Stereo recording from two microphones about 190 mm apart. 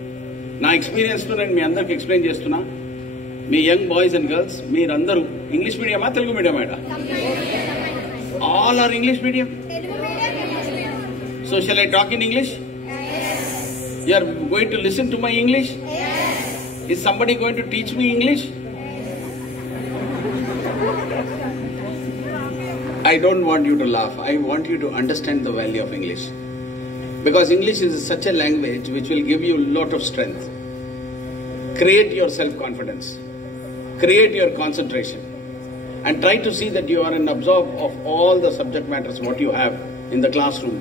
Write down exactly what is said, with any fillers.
నా ఎక్స్పీరియన్స్తో నేను మీ అందరికి ఎక్స్ప్లెయిన్ చేస్తున్నా. మీ యంగ్ బాయ్స్ అండ్ గర్ల్స్ మీరందరూ English మీడియమా Telugu మీడియమా? All are English medium. So shall I talk in English? Yes. You are going to listen to my English? Yes. Is somebody going to teach me English? I don't want you to laugh. I want you to understand the value of English. Because English is such a language which will give you a lot of strength. Create your self-confidence. Create your concentration. And try to see that you are an absorb of all the subject matters what you have in the classroom.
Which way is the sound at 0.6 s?
40° left (ahead or behind).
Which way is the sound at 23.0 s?
65° left (ahead or behind).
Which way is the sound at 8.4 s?
40° left (ahead or behind).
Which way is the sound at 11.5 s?
40° left (ahead or behind).